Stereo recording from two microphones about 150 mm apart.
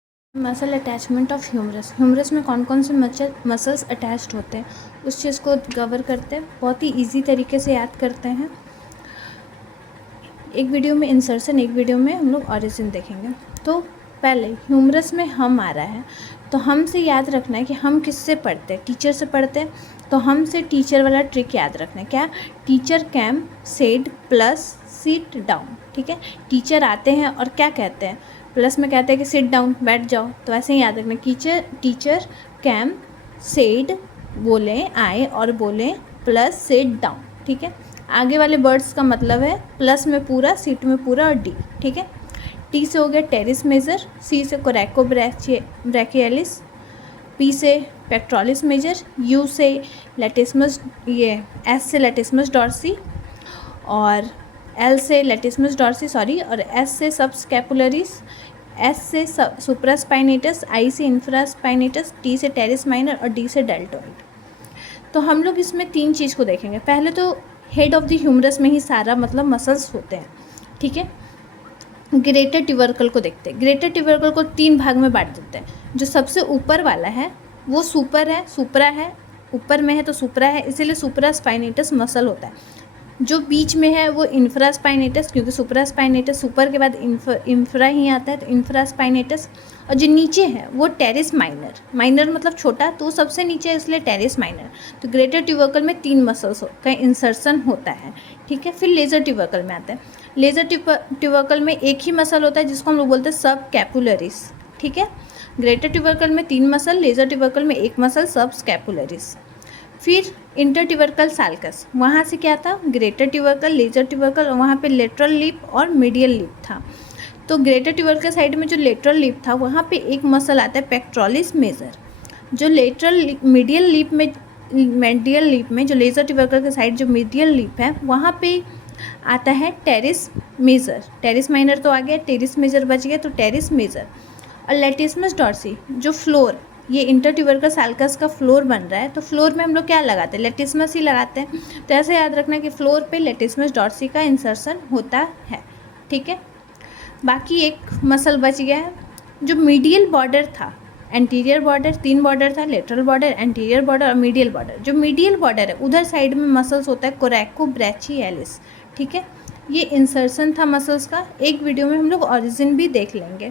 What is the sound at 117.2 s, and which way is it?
A woman's voice, 45° left (ahead or behind).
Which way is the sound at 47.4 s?
40° left (ahead or behind).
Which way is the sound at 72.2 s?
45° left (ahead or behind).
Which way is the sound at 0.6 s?
35° left (ahead or behind).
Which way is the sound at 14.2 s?
40° left (ahead or behind).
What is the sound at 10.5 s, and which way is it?
A woman's voice, 40° left (ahead or behind).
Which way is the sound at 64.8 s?
45° left (ahead or behind).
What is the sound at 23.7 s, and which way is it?
A woman's voice, 40° left (ahead or behind).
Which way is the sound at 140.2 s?
50° left (ahead or behind).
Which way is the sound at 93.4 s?
45° left (ahead or behind).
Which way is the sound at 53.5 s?
35° left (ahead or behind).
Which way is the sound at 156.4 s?
40° left (ahead or behind).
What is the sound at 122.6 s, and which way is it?
A woman's voice, 50° left (ahead or behind).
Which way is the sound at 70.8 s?
45° left (ahead or behind).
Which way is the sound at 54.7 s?
40° left (ahead or behind).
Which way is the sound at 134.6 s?
50° left (ahead or behind).